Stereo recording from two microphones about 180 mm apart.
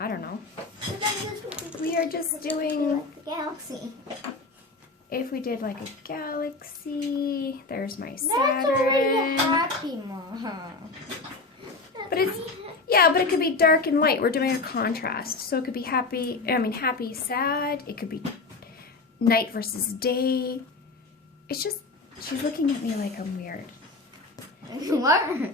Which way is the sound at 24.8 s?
20° right (ahead or behind).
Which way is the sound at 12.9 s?
55° left (ahead or behind).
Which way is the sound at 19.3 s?
55° left (ahead or behind).